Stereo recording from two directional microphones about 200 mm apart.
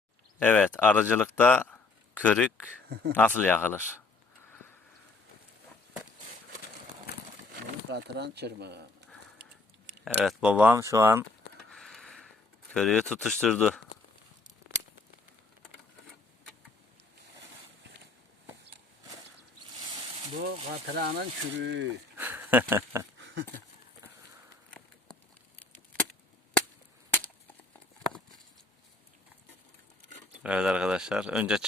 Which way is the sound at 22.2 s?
10° right (ahead or behind).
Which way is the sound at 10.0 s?
5° right (ahead or behind).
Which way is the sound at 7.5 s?
55° right (ahead or behind).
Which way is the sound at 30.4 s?
5° right (ahead or behind).